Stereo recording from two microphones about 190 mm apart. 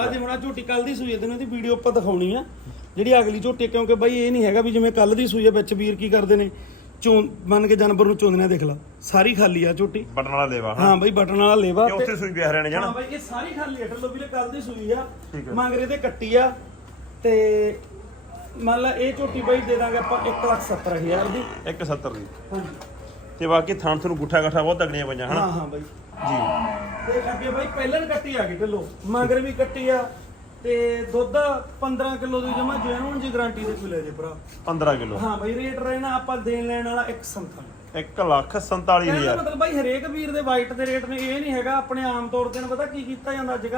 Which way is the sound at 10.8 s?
45° left (ahead or behind).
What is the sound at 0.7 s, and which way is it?
A man's voice, 40° left (ahead or behind).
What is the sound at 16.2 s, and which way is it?
Speech, 40° right (ahead or behind).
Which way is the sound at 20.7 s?
45° right (ahead or behind).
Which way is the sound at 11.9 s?
15° left (ahead or behind).